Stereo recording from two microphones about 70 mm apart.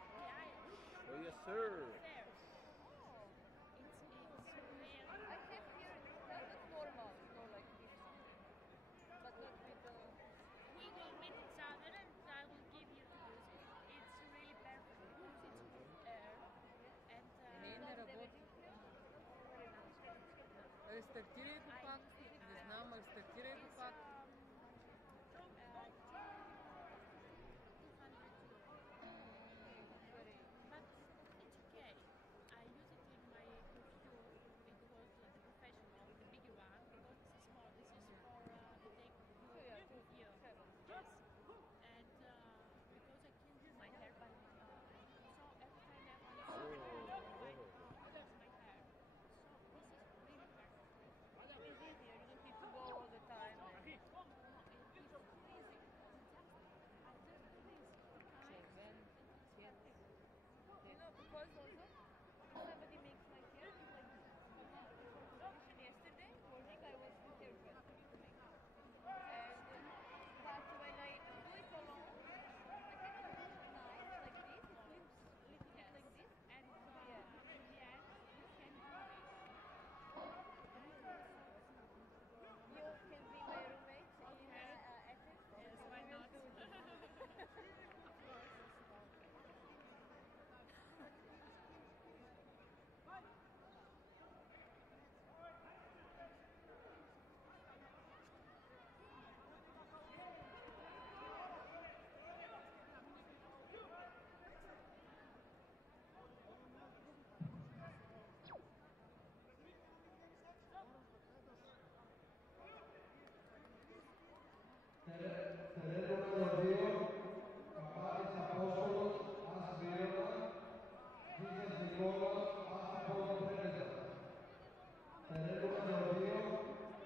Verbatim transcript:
Oh yes, sir. There. Oh, it's it's very. I have here that's normal, no like this, but not with the. We will meet each other, and I will give you the music. It's really perfect because it's good air and. Uh, Рестартирай го пак. Не знам, рестартирай го пак. But it's okay. I use it in my computer. It was uh, the professional, the bigger one, because this is small. This is for uh, the take video. Yes. And uh, because I can do my hair by myself. So every time I want to do my hair. So this is really perfect. It's easier. You don't need to go all the time. No, it is easy. After this, you know, because also somebody makes my hair like yesterday morning I was with hairdresser to make it. And but when I do it alone, I cannot do it nice like this. It looks a little bit like this, and uh, yeah, in the end you can do this. You can be my roommate okay. in uh, Athens. Yes, why not? Of course. Τελέτω δύο, Παπάδης Απόστολος, Άς Βίωνα, Βίζας Νικόλας, Άς Απόστολος Πέρεζα. Τελέτω δύο,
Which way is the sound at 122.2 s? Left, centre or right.
Centre.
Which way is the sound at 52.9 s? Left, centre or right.
Left.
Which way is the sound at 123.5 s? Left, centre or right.
Centre.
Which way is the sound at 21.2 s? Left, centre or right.
Right.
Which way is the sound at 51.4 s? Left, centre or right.
Right.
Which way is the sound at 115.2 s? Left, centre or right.
Centre.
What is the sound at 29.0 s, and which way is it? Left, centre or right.
Music, right.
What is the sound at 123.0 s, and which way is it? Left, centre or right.
Chant, centre.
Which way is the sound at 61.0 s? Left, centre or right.
Left.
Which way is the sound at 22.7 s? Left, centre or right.
Right.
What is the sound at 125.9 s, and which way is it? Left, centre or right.
Chant, centre.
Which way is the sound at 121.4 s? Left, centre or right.
Centre.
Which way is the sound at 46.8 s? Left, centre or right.
Centre.